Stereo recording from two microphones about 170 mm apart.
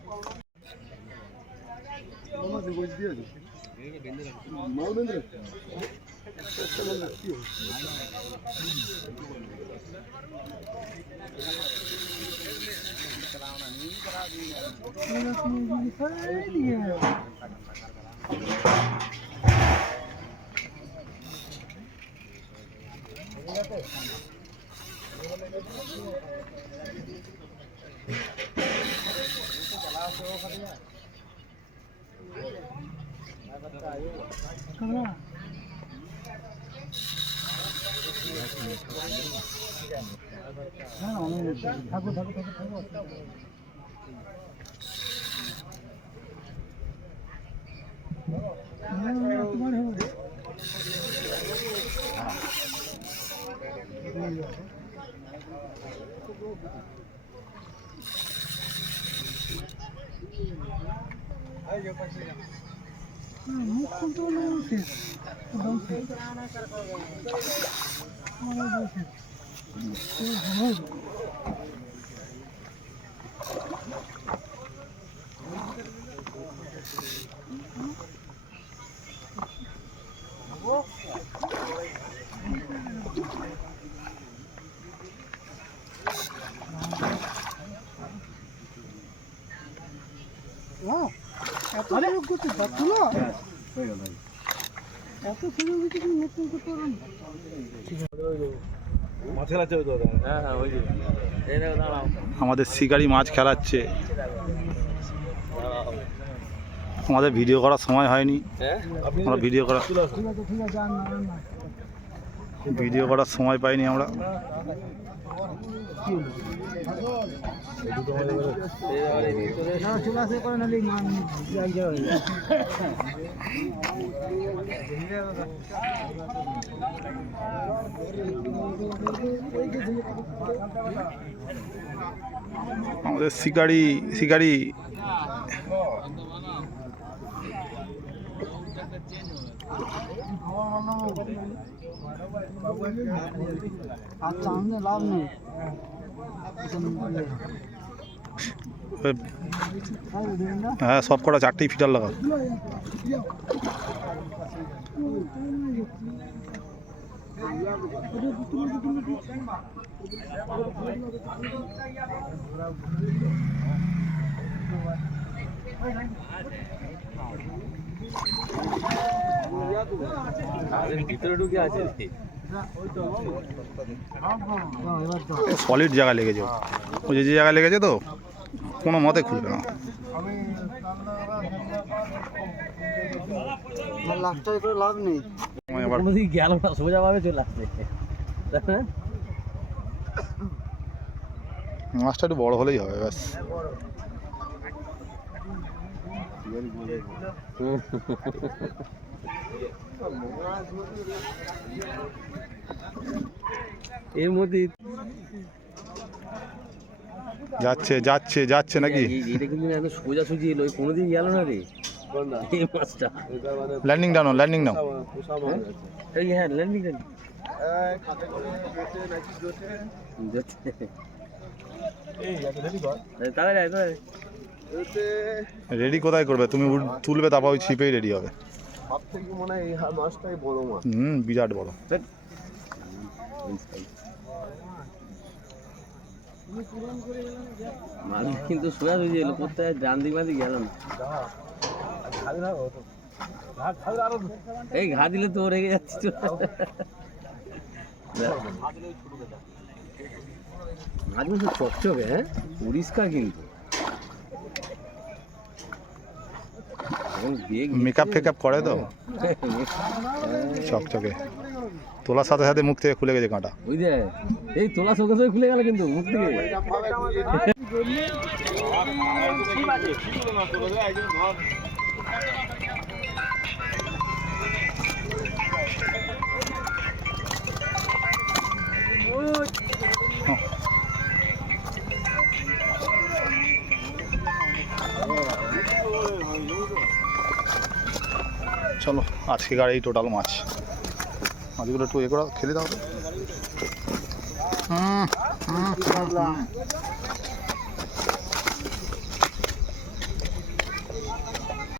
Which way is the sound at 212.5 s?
60° right (ahead or behind).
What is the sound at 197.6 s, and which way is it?
Speech, 50° right (ahead or behind).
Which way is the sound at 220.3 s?
45° right (ahead or behind).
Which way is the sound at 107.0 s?
25° left (ahead or behind).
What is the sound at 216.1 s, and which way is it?
Speech, 50° right (ahead or behind).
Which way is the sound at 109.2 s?
15° left (ahead or behind).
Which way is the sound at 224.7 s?
40° left (ahead or behind).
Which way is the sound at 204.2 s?
50° right (ahead or behind).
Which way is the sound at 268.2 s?
5° left (ahead or behind).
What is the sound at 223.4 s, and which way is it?
Speech, 55° right (ahead or behind).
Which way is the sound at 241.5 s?
50° right (ahead or behind).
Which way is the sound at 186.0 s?
40° right (ahead or behind).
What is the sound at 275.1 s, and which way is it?
Music, 10° right (ahead or behind).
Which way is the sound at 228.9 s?
30° right (ahead or behind).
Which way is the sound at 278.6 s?
25° right (ahead or behind).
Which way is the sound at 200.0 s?
50° right (ahead or behind).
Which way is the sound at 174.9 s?
30° left (ahead or behind).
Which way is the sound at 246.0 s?
45° right (ahead or behind).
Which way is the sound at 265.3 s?
60° right (ahead or behind).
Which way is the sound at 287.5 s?
25° left (ahead or behind).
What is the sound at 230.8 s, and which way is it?
Speech, 10° left (ahead or behind).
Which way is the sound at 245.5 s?
60° right (ahead or behind).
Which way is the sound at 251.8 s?
50° right (ahead or behind).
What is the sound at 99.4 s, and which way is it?
A man's voice, 35° right (ahead or behind).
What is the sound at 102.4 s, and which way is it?
Speech, 15° left (ahead or behind).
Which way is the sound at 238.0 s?
40° right (ahead or behind).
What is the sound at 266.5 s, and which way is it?
Speech, 10° right (ahead or behind).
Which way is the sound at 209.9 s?
40° right (ahead or behind).